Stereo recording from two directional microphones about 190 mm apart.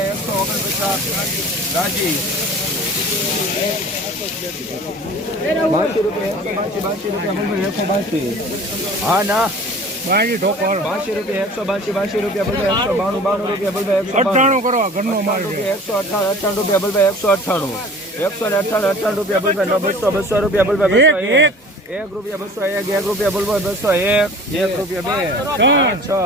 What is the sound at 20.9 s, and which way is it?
Speech, 70° right (ahead or behind).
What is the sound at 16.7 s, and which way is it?
Speech, 10° left (ahead or behind).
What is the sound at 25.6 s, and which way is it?
Speech, 70° right (ahead or behind).